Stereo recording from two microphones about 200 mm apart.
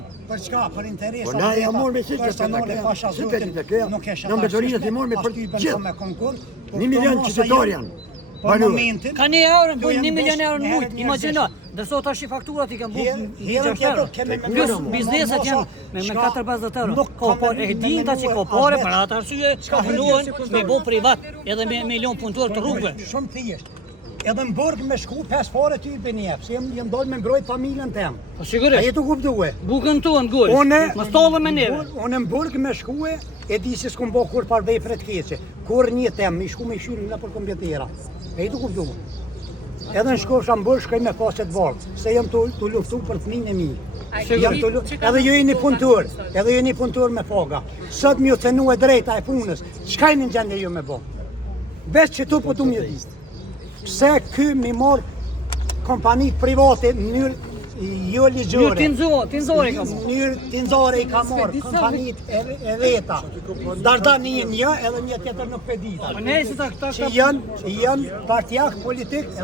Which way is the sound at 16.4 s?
10° right (ahead or behind).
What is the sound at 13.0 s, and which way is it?
Speech, 30° right (ahead or behind).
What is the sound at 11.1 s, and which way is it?
Speech, 20° right (ahead or behind).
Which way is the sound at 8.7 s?
40° right (ahead or behind).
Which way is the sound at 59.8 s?
15° right (ahead or behind).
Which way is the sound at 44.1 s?
60° right (ahead or behind).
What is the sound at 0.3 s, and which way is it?
Speech, 40° right (ahead or behind).